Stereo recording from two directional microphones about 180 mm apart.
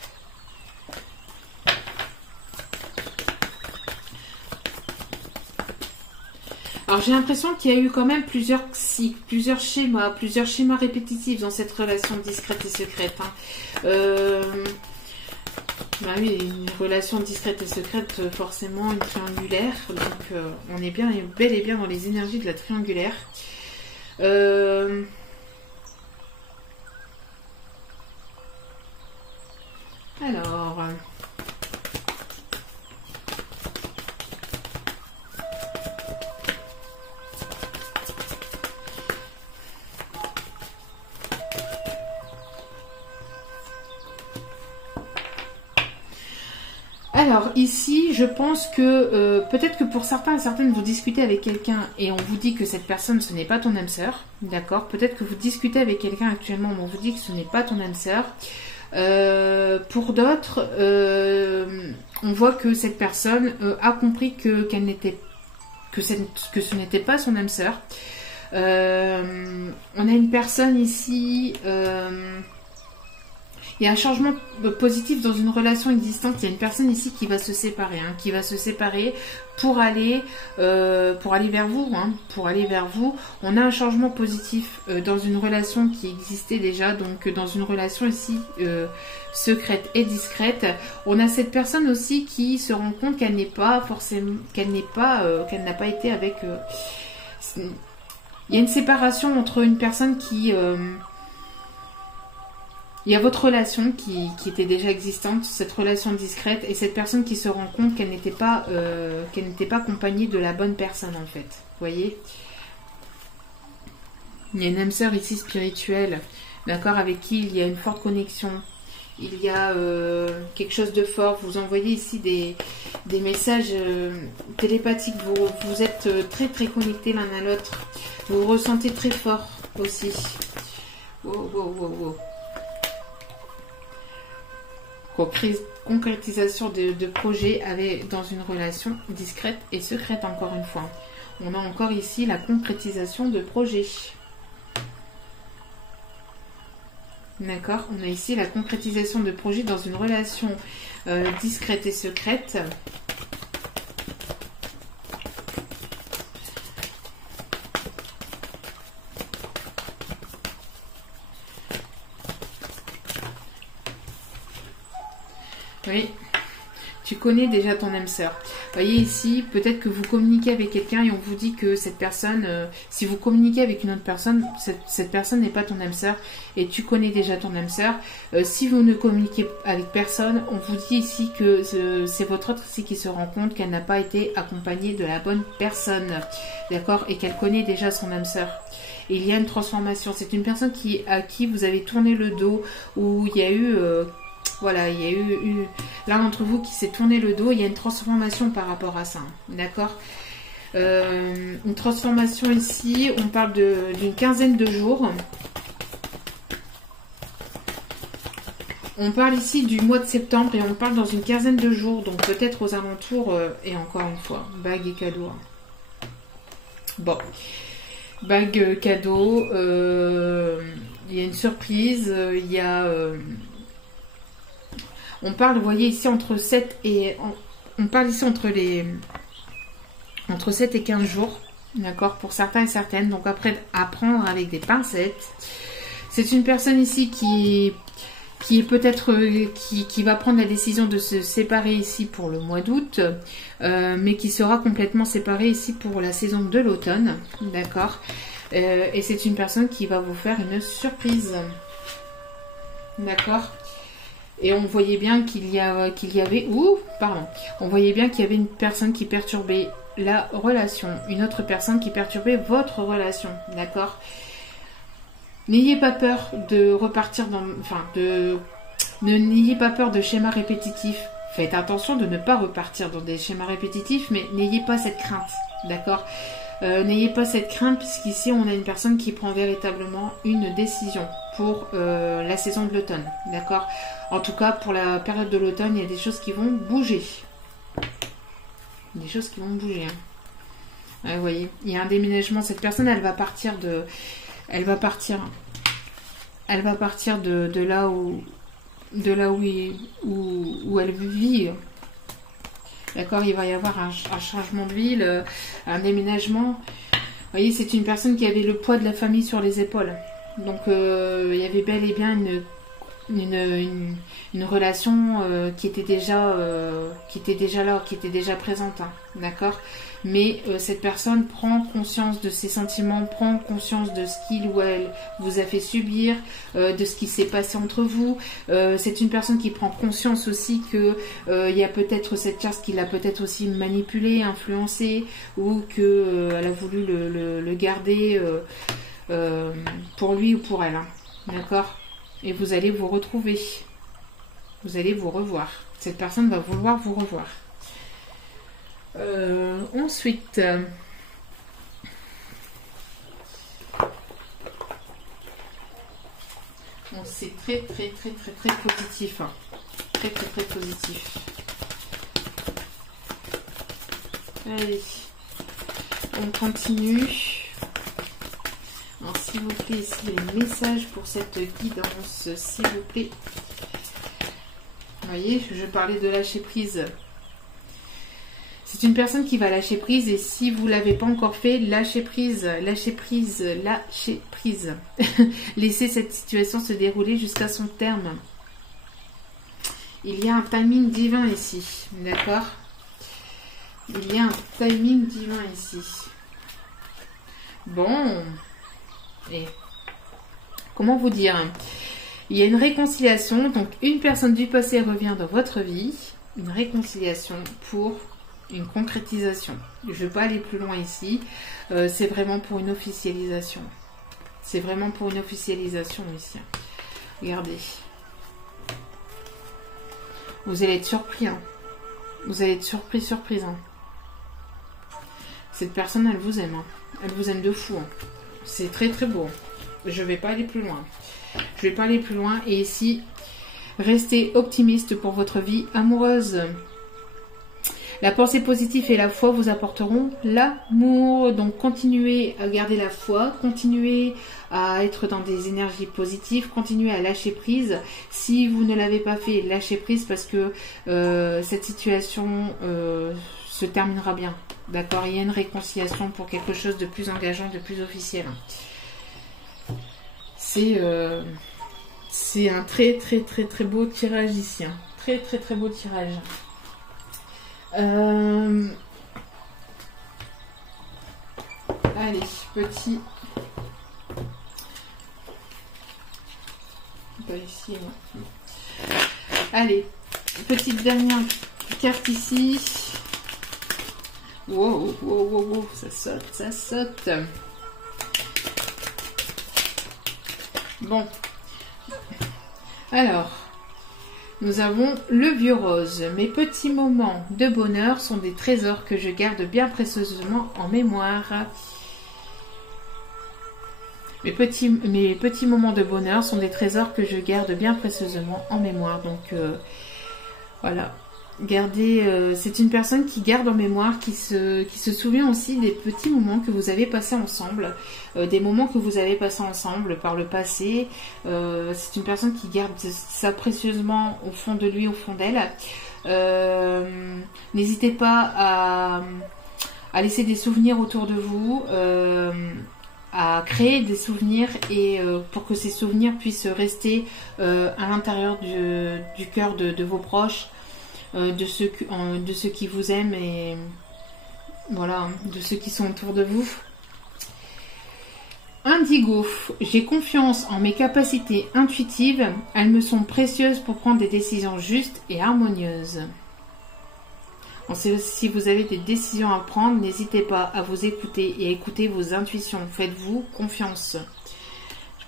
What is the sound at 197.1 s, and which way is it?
Speech, 50° left (ahead or behind).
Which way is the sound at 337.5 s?
50° left (ahead or behind).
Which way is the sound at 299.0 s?
50° left (ahead or behind).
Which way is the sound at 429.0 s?
55° left (ahead or behind).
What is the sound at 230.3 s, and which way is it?
Speech, 60° left (ahead or behind).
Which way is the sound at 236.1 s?
55° left (ahead or behind).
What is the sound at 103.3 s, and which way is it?
Speech, 45° left (ahead or behind).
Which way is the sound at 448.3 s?
45° left (ahead or behind).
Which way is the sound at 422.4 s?
50° left (ahead or behind).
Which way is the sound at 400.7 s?
45° left (ahead or behind).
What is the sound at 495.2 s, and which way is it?
Speech, 50° left (ahead or behind).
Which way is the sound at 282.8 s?
45° left (ahead or behind).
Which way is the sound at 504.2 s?
45° left (ahead or behind).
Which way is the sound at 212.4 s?
45° left (ahead or behind).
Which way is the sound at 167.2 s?
50° left (ahead or behind).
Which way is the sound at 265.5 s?
50° left (ahead or behind).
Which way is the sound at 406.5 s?
50° left (ahead or behind).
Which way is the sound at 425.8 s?
45° left (ahead or behind).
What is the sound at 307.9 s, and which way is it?
Speech, 50° left (ahead or behind).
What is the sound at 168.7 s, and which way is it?
Speech, 55° left (ahead or behind).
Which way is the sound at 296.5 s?
50° left (ahead or behind).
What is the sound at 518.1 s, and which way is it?
Speech, 40° left (ahead or behind).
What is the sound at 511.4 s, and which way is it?
Speech, 45° left (ahead or behind).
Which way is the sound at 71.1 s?
50° left (ahead or behind).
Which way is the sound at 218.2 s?
60° left (ahead or behind).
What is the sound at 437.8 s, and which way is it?
Speech, 50° left (ahead or behind).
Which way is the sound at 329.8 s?
60° left (ahead or behind).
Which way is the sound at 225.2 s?
50° left (ahead or behind).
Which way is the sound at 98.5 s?
50° left (ahead or behind).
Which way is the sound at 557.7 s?
45° left (ahead or behind).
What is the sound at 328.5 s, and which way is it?
Speech, 45° left (ahead or behind).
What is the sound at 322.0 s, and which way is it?
Speech, 50° left (ahead or behind).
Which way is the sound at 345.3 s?
50° left (ahead or behind).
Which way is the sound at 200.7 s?
55° left (ahead or behind).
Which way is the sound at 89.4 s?
55° left (ahead or behind).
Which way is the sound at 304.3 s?
60° left (ahead or behind).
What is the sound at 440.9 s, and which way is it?
Speech, 45° left (ahead or behind).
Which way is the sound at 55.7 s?
50° left (ahead or behind).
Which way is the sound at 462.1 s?
60° left (ahead or behind).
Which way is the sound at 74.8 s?
50° left (ahead or behind).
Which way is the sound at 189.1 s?
50° left (ahead or behind).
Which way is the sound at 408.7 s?
55° left (ahead or behind).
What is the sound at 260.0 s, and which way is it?
Speech, 50° left (ahead or behind).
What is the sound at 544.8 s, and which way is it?
A woman's voice, 45° left (ahead or behind).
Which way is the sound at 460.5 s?
55° left (ahead or behind).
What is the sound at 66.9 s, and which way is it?
Speech, 55° left (ahead or behind).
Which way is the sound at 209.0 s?
50° left (ahead or behind).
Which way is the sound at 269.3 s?
45° left (ahead or behind).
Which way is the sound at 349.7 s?
60° left (ahead or behind).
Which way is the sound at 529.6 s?
45° left (ahead or behind).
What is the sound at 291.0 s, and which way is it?
Speech, 50° left (ahead or behind).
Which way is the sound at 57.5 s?
50° left (ahead or behind).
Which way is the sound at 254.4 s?
55° left (ahead or behind).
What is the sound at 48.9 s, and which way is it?
Speech, 50° left (ahead or behind).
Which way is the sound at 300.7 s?
50° left (ahead or behind).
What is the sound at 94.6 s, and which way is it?
Speech, 50° left (ahead or behind).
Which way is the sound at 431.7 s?
55° left (ahead or behind).